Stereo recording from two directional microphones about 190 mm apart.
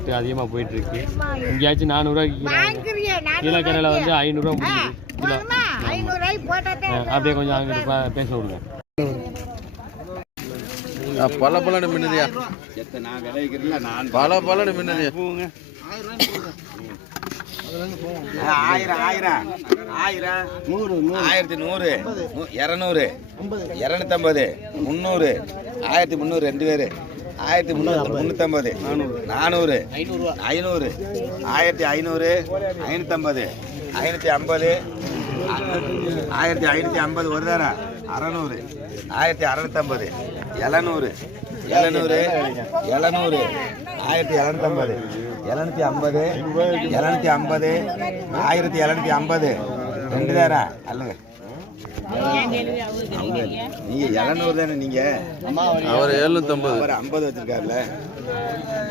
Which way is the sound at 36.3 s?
25° right (ahead or behind).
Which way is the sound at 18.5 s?
35° right (ahead or behind).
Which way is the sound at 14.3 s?
10° left (ahead or behind).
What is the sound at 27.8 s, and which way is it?
A man's voice, centre (ahead or behind).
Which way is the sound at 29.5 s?
25° right (ahead or behind).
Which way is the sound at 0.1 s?
15° right (ahead or behind).